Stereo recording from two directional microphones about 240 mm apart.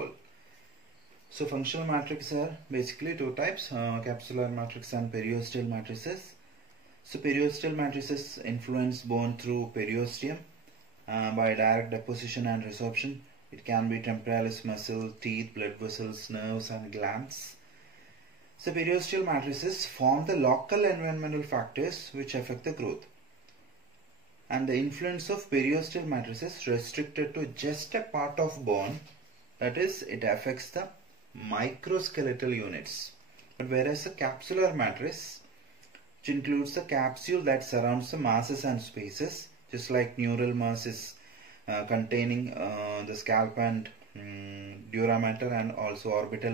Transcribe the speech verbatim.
So functional matrices are basically two types, uh, capsular matrix and periosteal matrices. So periosteal matrices influence bone through periosteum uh, by direct deposition and resorption. It can be temporalis muscle, teeth, blood vessels, nerves and glands. So periosteal matrices form the local environmental factors which affect the growth. And the influence of periosteal matrices restricted to just a part of bone, that is, it affects the microskeletal units. But whereas a capsular matrix, which includes the capsule that surrounds the masses and spaces, just like neural mass is uh, containing uh, the scalp and um, dura mater, and also orbital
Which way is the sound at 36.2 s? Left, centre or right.
Right.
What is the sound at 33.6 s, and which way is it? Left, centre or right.
Speech, right.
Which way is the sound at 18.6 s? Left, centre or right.
Right.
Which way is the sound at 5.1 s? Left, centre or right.
Right.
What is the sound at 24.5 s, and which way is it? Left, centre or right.
Speech, right.